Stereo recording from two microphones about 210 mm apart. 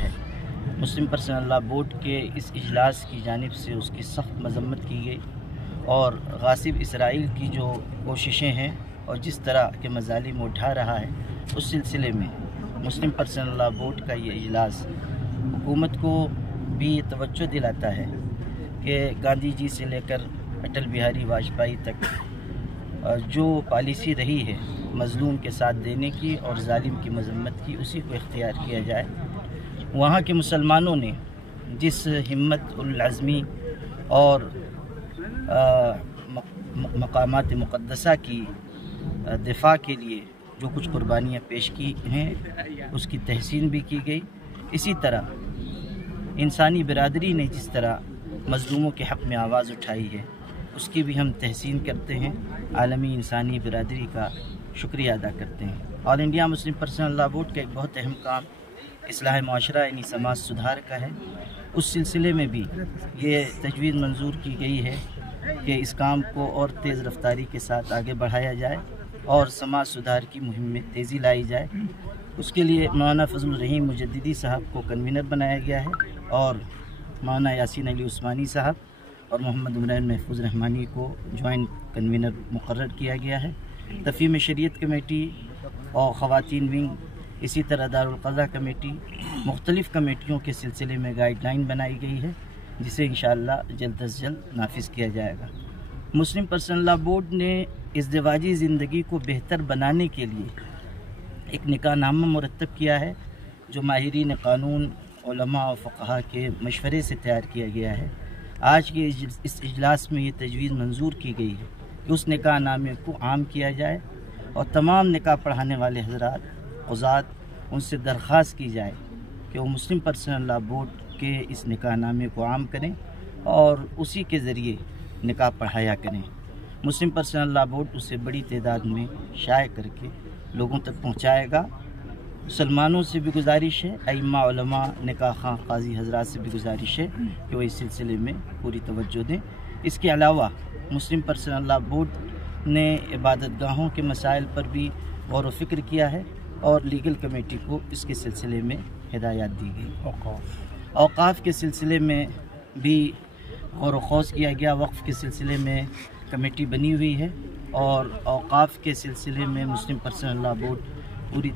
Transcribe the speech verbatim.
है। मुस्लिम personal law board के इस इजलास की जानिब से उसकी सख्त मजम्मत की गई और गासिब इसराइल की जो कोशिशें हैं और जिस तरह के मज़ालिम उठा रहा है, उस सिलसिले में मुस्लिम पर्सनल लॉ बोर्ड का ये इजलास हुकूमत को भी तवज्जो दिलाता है कि गांधी जी से लेकर अटल बिहारी वाजपेयी तक जो पॉलिसी रही है मज़लूम के साथ देने की और जालिम की मजम्मत की, उसी को इख्तियार किया जाए। वहाँ के मुसलमानों ने जिस हिम्मत उल अज़मी और मकामात मुक़द्दसा की दिफा के लिए जो कुछ कुर्बानियाँ पेश की हैं, उसकी तहसीन भी की गई। इसी तरह इंसानी बिरादरी ने जिस तरह मज़लूमों के हक़ में आवाज़ उठाई है, उसकी भी हम तहसीन करते हैं, आलमी इंसानी बिरादरी का शुक्रिया अदा करते हैं। All India Muslim personal law board का एक बहुत अहम काम इस्लाह माशरा यानी समाज सुधार का है। उस सिलसिले में भी ये तजवीज़ मंजूर की गई है कि इस काम को और तेज़ रफ्तारी के साथ आगे बढ़ाया जाए और समाज सुधार की मुहिम में तेज़ी लाई जाए। उसके लिए मौलाना फजलुर रहीम मुजद्दिदी साहब को कन्वीनर बनाया गया है और मौलाना यासीन अली उस्मानी साहब और मोहम्मद उमरान महफूज रहमानी को जॉइंट कन्वीनर मुकर्रर किया गया है। तफ़हीम शरीयत कमेटी और ख़वातीन विंग, इसी तरह दारुल क़ज़ा कमेटी, मुख्तलिफ़ कमेटियों के सिलसिले में गाइडलाइन बनाई गई है, जिसे इंशाअल्लाह जल्द अज जल्द नाफिज किया जाएगा। मुस्लिम पर्सनल लॉ बोर्ड ने इज़्दिवाजी ज़िंदगी को बेहतर बनाने के लिए एक निकाहनामा मुरतब किया है, जो माहिरीन क़ानून, उलमा और फ़ुक़हा के मशवरे से तैयार किया गया है। आज के इस इजलास में ये तजवीज़ मंजूर की गई है कि उस निकाहनामे को आम किया जाए और तमाम निकाह पढ़ाने वाले हज़रात, क़ुज़ात, उनसे दरख्वास्त की जाए कि वो मुस्लिम पर्सनल लॉ बोर्ड के इस निकाहनामे को आम करें और उसी के ज़रिए निकाह पढ़ाया करें। मुस्लिम पर्सनल लॉ बोर्ड उसे बड़ी तादाद में शाये करके लोगों तक पहुँचाएगा। मुसलमानों से भी गुजारिश है, अइम्मा, उलमा, निकाह खां, काजी हज़रात से भी गुजारिश है कि वो इस सिलसिले में पूरी तवज्जो दें। इसके अलावा मुस्लिम पर्सनल लॉ बोर्ड ने इबादत गाहों के मसाइल पर भी गौर व फिक्र किया है और लीगल कमेटी को इसके सिलसिले में हिदायत दी गई। औक़ाफ़ के सिलसिले में भी गौर व खौज़ किया गया। वक्फ़ के सिलसिले में कमेटी बनी हुई है और औक़ाफ़ के सिलसिले में मुस्लिम पर्सनल लॉ बोर्ड पूरी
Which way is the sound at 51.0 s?
15° right (ahead or behind).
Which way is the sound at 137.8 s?
15° right (ahead or behind).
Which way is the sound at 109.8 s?
10° right (ahead or behind).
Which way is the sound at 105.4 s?
15° right (ahead or behind).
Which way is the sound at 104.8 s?
50° right (ahead or behind).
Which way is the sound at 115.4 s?
10° right (ahead or behind).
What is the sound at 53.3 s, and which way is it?
Speech, 10° right (ahead or behind).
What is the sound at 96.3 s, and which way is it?
Speech, 15° right (ahead or behind).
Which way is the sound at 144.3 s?
15° right (ahead or behind).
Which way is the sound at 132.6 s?
15° right (ahead or behind).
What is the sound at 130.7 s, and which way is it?
Speech, 10° right (ahead or behind).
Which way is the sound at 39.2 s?
15° right (ahead or behind).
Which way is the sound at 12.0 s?
10° right (ahead or behind).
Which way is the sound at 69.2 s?
15° right (ahead or behind).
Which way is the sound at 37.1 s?
10° right (ahead or behind).